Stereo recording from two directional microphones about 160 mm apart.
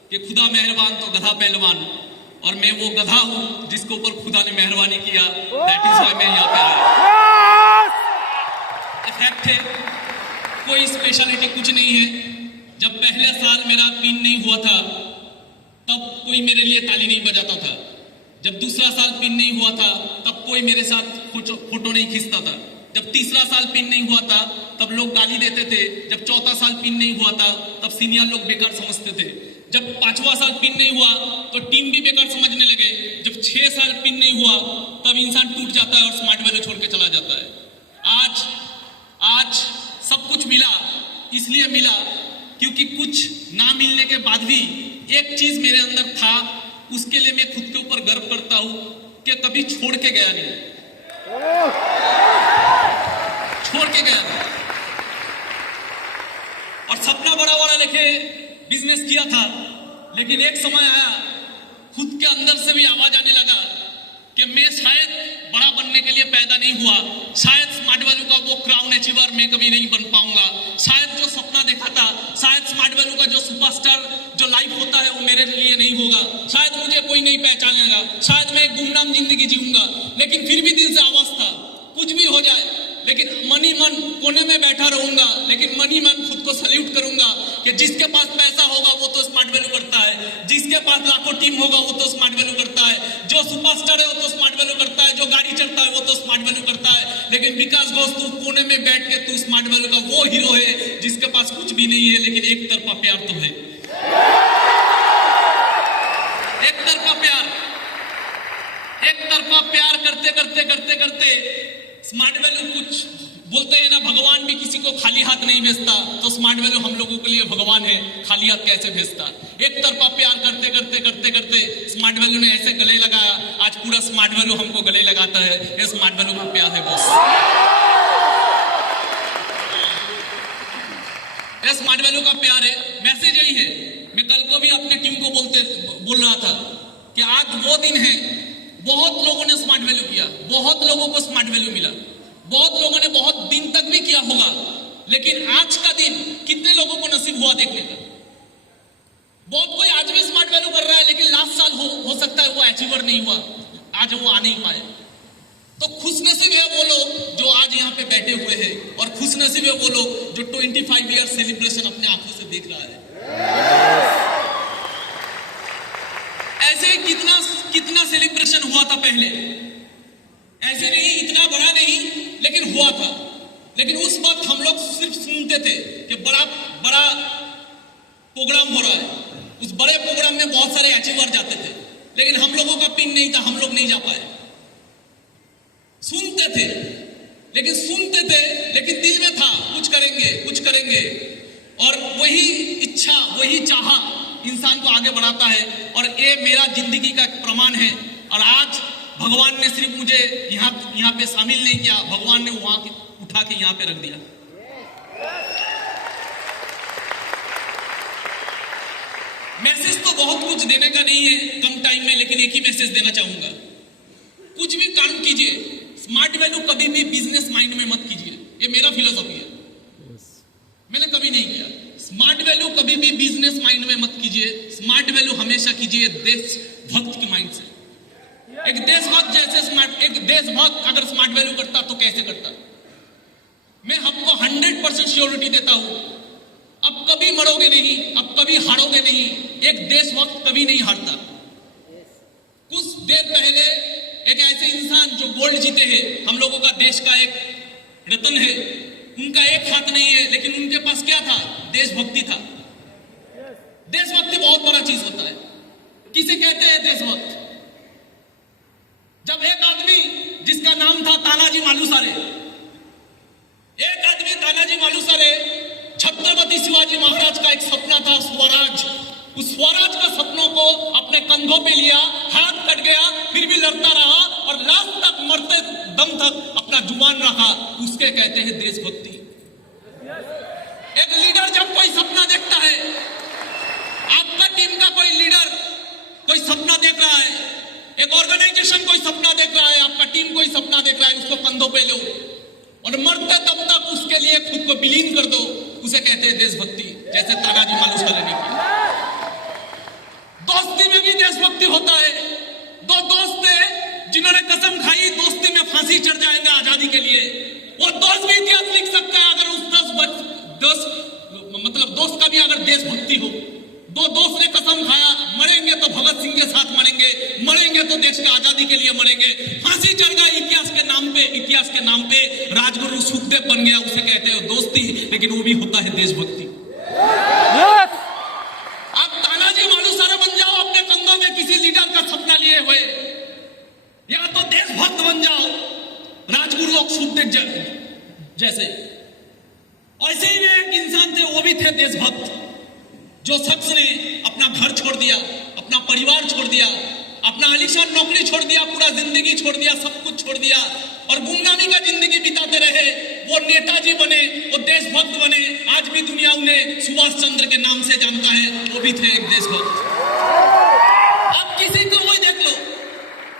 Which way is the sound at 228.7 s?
25° left (ahead or behind).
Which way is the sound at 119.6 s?
30° left (ahead or behind).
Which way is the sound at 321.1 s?
35° left (ahead or behind).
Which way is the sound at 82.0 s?
30° left (ahead or behind).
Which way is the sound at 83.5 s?
30° left (ahead or behind).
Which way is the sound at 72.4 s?
15° left (ahead or behind).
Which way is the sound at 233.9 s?
25° left (ahead or behind).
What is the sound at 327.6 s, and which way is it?
Whoop, 5° left (ahead or behind).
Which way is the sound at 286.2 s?
20° left (ahead or behind).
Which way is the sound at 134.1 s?
15° left (ahead or behind).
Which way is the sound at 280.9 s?
20° left (ahead or behind).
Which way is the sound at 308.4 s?
35° left (ahead or behind).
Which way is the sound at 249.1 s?
40° left (ahead or behind).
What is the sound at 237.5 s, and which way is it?
A man's voice, 30° left (ahead or behind).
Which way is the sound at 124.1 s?
35° left (ahead or behind).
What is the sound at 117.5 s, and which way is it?
A man's voice, 30° left (ahead or behind).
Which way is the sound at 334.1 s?
15° left (ahead or behind).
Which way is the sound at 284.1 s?
10° left (ahead or behind).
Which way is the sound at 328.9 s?
30° left (ahead or behind).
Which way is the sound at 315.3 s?
35° left (ahead or behind).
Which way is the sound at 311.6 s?
35° left (ahead or behind).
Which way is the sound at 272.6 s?
40° left (ahead or behind).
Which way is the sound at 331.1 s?
20° left (ahead or behind).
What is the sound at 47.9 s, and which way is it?
A man's voice, 20° left (ahead or behind).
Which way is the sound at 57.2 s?
35° left (ahead or behind).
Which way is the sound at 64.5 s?
10° left (ahead or behind).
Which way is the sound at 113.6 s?
25° left (ahead or behind).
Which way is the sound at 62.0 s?
25° left (ahead or behind).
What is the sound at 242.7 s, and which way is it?
A man's voice, 30° left (ahead or behind).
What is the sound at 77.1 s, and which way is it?
A man's voice, 35° left (ahead or behind).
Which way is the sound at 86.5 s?
30° left (ahead or behind).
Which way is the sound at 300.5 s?
20° left (ahead or behind).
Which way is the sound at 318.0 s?
35° left (ahead or behind).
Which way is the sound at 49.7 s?
25° left (ahead or behind).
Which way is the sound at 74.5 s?
20° left (ahead or behind).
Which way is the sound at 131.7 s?
Centre (ahead or behind).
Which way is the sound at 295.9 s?
30° left (ahead or behind).